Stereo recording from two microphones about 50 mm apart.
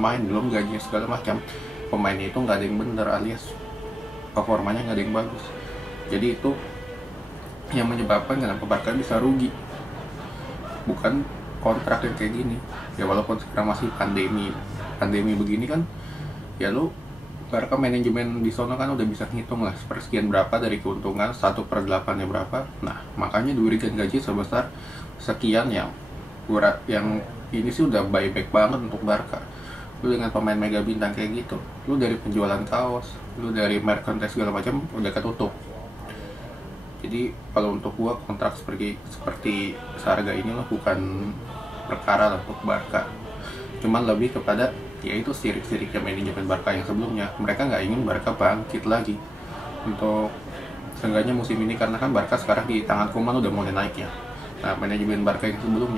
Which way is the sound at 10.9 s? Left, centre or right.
Left.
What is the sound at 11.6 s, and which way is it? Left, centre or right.
A man's voice, centre.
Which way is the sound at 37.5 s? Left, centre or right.
Centre.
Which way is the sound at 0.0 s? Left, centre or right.
Centre.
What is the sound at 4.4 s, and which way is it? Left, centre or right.
Speech, centre.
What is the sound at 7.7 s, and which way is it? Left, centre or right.
Speech, centre.